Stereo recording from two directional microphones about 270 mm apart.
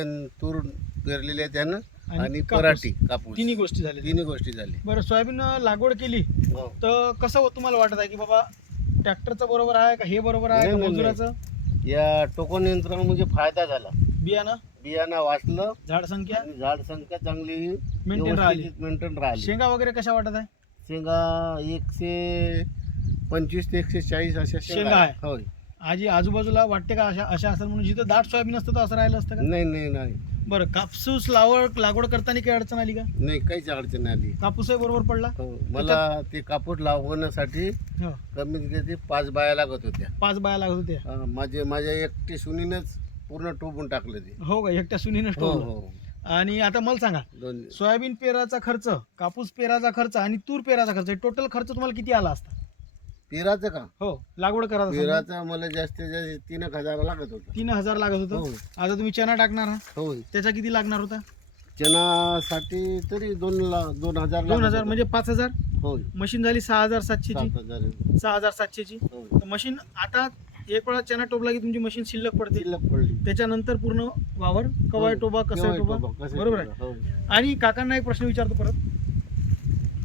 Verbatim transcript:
तूर पेरलेली आहे त्यानं आणि पराठी कापूस तिन्ही गोष्टी झाल्या तिन्ही गोष्टी झाली. बरं, सोयाबीन लागवड केली तर कसं तुम्हाला वाटत आहे की बाबा ट्रॅक्टरचं बरोबर आहे का हे बरोबर आहे का मजुराचं? या टोकन यंत्रानं म्हणजे फायदा झाला. बियाणं बियाणं वाचलं, झाड संख्या झाड संख्या चांगली मेंटेन राहिली मेंटेन राहिली. शेंगा वगैरे कशा वाटत आहे? शेंगा एकशे पंचवीस ते एकशे चाळीस अशा शेंगा आहे. होय. आजी आजूबाजूला वाटते का अशा अशा असेल म्हणून? जिथं दाट सोयाबीन असतं तर असं राहिलं असतं का? नाही नाही नाही. बरं, कापूस लागवड लागवड करताना काही अडचण आली का? नाही, काहीच अडचण आली. कापूसही बरोबर पडला. मला ते कापूस लावण्यासाठी कमीत कमी पाच बाया लागत होत्या. पाच बाया लागत होत्या. माझे माझ्या एकटी सुनीनच पूर्ण टोपून टाकलं ते. हो का? एकट्या सुनीनच टोपलं. हो. आणि आता मला सांगा, सोयाबीन पेराचा खर्च, कापूस पेराचा खर्च आणि तूर पेराचा खर्च, टोटल खर्च तुम्हाला किती आला असता? पेराचं का? हो, लागवड करा. पेराचा मला जास्तीत जास्त तीन एक हजार लागत होता. तीन हजार लागत होतं. आता तुम्ही चना टाकणार? हो. त्याचा किती लागणार होता? चनासाठी तरी दोन दोन हजार दोन हजार म्हणजे पाच हजार. हो. मशीन झाली सहा हजार सातशे ची सहा हजार सातशे ची मशीन. आता एक वेळा चना टोपला की तुमची मशीन शिल्लक पडते. शिल्लक पडली त्याच्यानंतर पूर्ण वावर कवाय टोबा कसं टोबा. बरोबर आहे. आणि काकांना एक प्रश्न विचारतो परत,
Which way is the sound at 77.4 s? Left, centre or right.
Centre.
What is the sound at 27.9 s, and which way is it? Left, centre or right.
Speech, centre.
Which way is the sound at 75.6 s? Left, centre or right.
Centre.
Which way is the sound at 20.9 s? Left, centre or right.
Centre.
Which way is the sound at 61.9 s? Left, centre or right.
Centre.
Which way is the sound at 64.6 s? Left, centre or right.
Centre.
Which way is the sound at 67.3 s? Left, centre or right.
Centre.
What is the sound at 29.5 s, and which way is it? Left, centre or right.
Speech, centre.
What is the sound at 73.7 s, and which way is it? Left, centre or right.
Speech, left.